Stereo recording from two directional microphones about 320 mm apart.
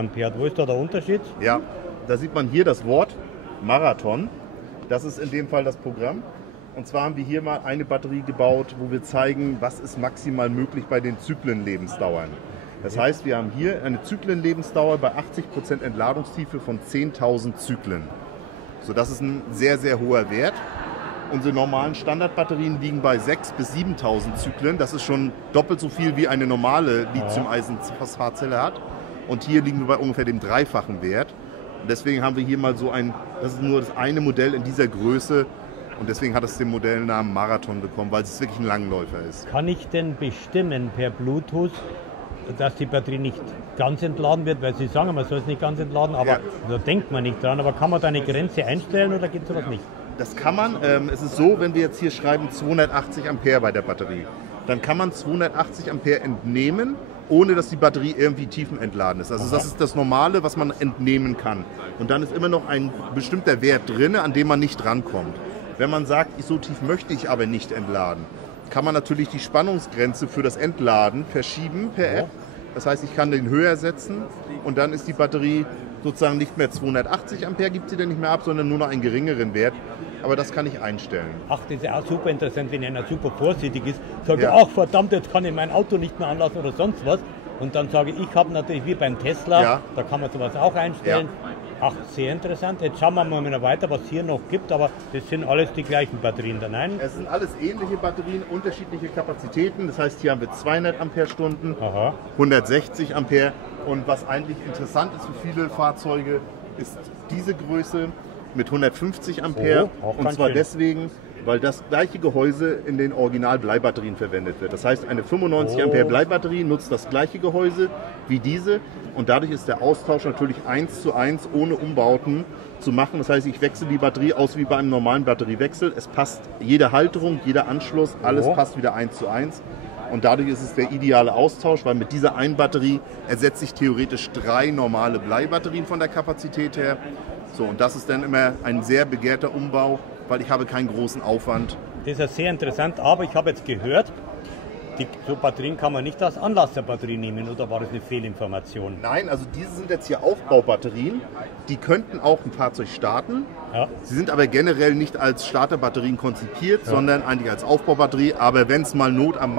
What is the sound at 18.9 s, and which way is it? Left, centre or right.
A man's voice, right.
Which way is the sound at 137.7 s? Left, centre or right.
Right.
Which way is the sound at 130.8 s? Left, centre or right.
Right.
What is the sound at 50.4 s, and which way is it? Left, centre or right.
A man's voice, right.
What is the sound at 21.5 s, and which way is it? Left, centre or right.
A man's voice, right.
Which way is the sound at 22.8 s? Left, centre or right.
Right.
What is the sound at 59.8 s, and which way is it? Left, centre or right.
Speech, right.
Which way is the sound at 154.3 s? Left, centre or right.
Right.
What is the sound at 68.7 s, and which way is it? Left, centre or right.
A man's voice, right.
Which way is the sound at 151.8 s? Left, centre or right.
Right.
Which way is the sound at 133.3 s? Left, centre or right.
Right.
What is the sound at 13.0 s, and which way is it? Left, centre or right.
Speech, right.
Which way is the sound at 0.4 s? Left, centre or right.
Right.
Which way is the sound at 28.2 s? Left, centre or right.
Right.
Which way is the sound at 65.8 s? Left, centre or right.
Right.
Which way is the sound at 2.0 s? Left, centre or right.
Right.